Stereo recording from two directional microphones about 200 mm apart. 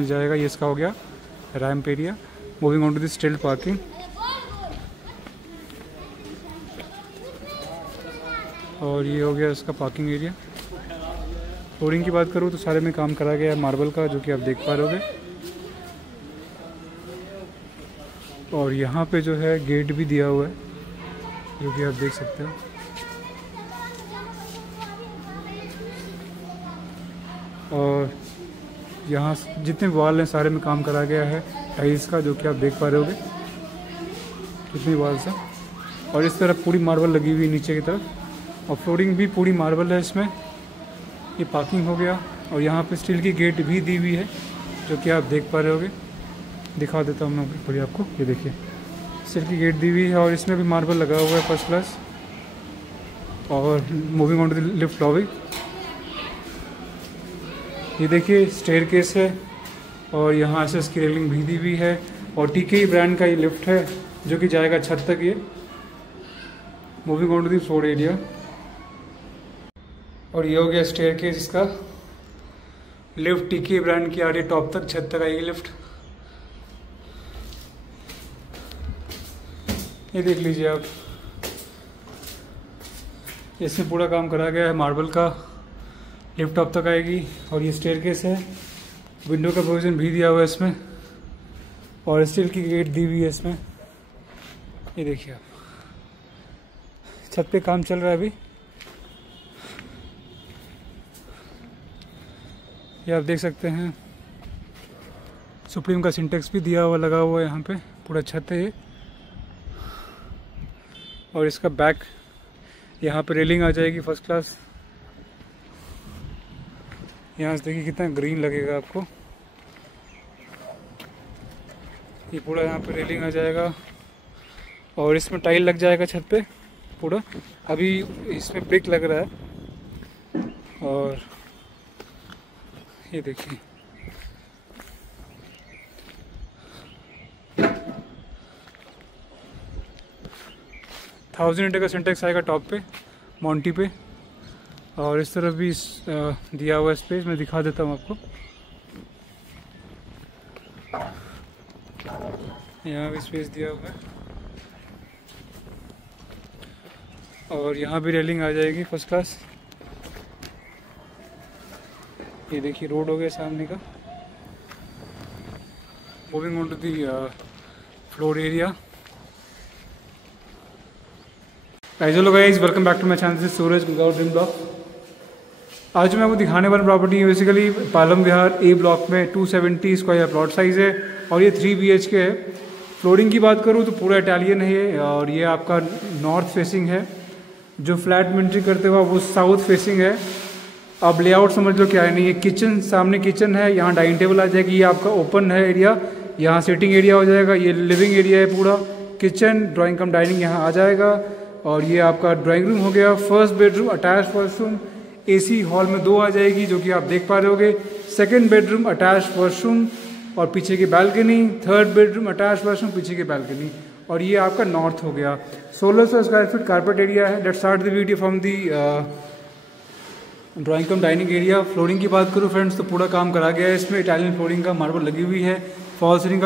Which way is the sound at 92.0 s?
15° right (ahead or behind).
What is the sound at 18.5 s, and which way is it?
Speech, 5° left (ahead or behind).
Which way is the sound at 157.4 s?
Centre (ahead or behind).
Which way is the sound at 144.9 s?
Centre (ahead or behind).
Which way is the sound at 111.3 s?
Centre (ahead or behind).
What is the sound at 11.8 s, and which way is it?
Speech, centre (ahead or behind).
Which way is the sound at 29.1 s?
Centre (ahead or behind).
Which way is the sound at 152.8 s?
Centre (ahead or behind).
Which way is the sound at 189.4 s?
Centre (ahead or behind).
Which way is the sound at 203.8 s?
Centre (ahead or behind).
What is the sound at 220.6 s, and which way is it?
A man's voice, centre (ahead or behind).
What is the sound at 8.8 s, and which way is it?
Speech, centre (ahead or behind).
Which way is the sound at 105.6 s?
Centre (ahead or behind).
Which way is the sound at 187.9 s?
15° right (ahead or behind).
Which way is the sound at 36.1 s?
Centre (ahead or behind).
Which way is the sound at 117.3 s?
Centre (ahead or behind).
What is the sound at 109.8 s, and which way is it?
Snort, 15° right (ahead or behind).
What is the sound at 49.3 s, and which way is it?
Speech, 5° left (ahead or behind).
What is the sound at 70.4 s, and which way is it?
A man's voice, centre (ahead or behind).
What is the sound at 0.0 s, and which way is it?
Speech, centre (ahead or behind).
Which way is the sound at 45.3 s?
Centre (ahead or behind).